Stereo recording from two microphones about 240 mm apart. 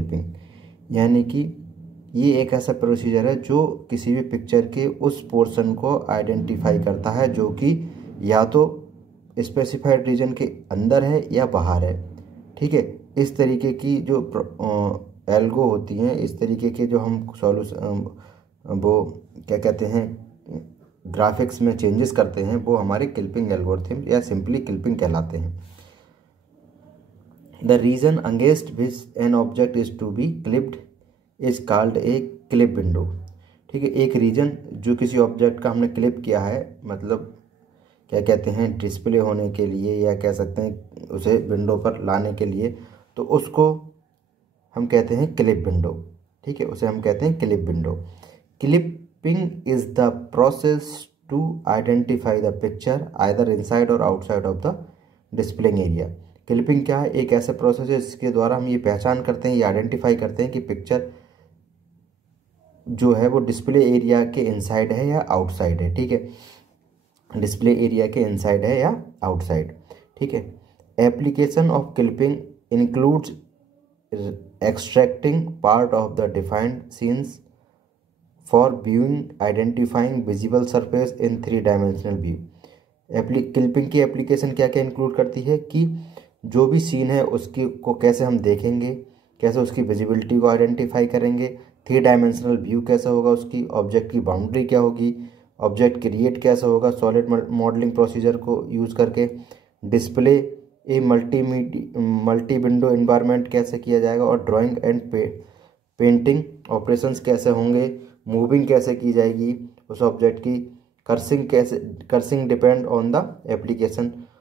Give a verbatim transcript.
यानी कि ये एक ऐसा प्रोसीजर है जो किसी भी पिक्चर के उस पोर्शन को आइडेंटिफाई करता है जो कि या तो स्पेसिफाइड रीजन के अंदर है या बाहर है। ठीक है, इस तरीके की जो एल्गो होती हैं, इस तरीके के जो हम सॉल्यूशन वो क्या कहते हैं ग्राफिक्स में चेंजेस करते हैं, वो हमारे क्लिपिंग एल्गोरिथम या सिंपली क्लिपिंग कहलाते हैं। The reason against which an object is to be clipped is called a clip window. ठीक है, एक रीजन जो किसी ऑब्जेक्ट का हमने क्लिप किया है, मतलब क्या कहते हैं डिस्प्ले होने के लिए या कह सकते हैं उसे विंडो पर लाने के लिए, तो उसको हम कहते हैं क्लिप विंडो। ठीक है, उसे हम कहते हैं clip window. Clipping is the process to identify the picture either inside और outside of the displaying area. Clipping क्या है? एक ऐसा प्रोसेस है जिसके द्वारा हम ये पहचान करते हैं, ये आइडेंटिफाई करते हैं कि पिक्चर जो है वो डिस्प्ले एरिया के इनसाइड है या आउटसाइड है। ठीक है, डिस्प्ले एरिया के इनसाइड है या आउटसाइड। ठीक है, application of clipping includes extracting part of the defined scenes for viewing, identifying visible surface in three dimensional view. Apply clipping की एप्लीकेशन क्या क्या इंक्लूड करती है कि जो भी सीन है उसकी को कैसे हम देखेंगे, कैसे उसकी विजिबिलिटी को आइडेंटिफाई करेंगे, थ्री डायमेंशनल व्यू कैसा होगा, उसकी ऑब्जेक्ट की बाउंड्री क्या होगी, ऑब्जेक्ट क्रिएट कैसा होगा सॉलिड मॉडलिंग प्रोसीजर को यूज़ करके, display a multi multi window environment कैसे किया जाएगा, और ड्राइंग एंड पे, पेंटिंग ऑपरेशंस कैसे होंगे, मूविंग कैसे की जाएगी उस ऑब्जेक्ट की, कर्सिंग कैसे cursing depend on the application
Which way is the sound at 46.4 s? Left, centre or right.
Centre.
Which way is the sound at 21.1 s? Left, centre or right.
Centre.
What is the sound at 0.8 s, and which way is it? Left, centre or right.
Speech, right.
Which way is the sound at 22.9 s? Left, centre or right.
Centre.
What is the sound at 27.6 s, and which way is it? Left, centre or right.
Speech, centre.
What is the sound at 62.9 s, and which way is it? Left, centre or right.
Speech, centre.